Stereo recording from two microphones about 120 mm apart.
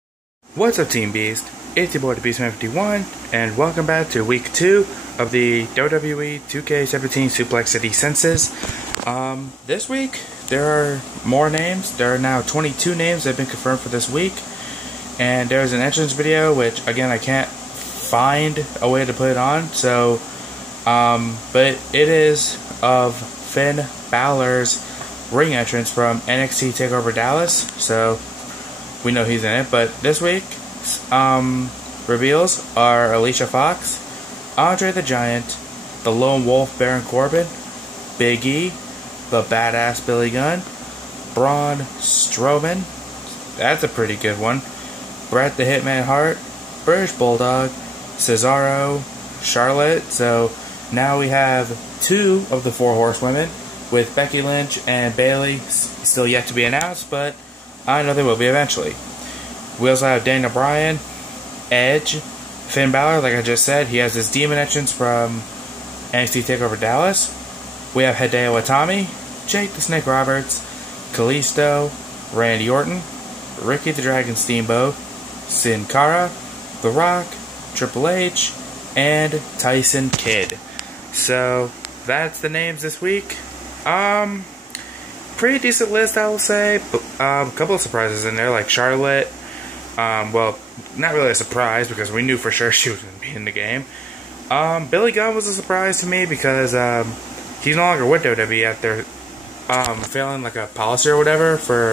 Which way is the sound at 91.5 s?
10° left (ahead or behind).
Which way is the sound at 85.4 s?
15° left (ahead or behind).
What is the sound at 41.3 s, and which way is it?
Speech, 10° left (ahead or behind).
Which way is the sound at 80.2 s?
5° left (ahead or behind).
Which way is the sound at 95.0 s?
20° left (ahead or behind).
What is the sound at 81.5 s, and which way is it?
Speech, 15° left (ahead or behind).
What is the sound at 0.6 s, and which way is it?
Speech, 10° left (ahead or behind).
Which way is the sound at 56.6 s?
10° left (ahead or behind).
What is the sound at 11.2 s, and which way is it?
Speech, 10° left (ahead or behind).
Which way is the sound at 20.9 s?
10° left (ahead or behind).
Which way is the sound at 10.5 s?
20° left (ahead or behind).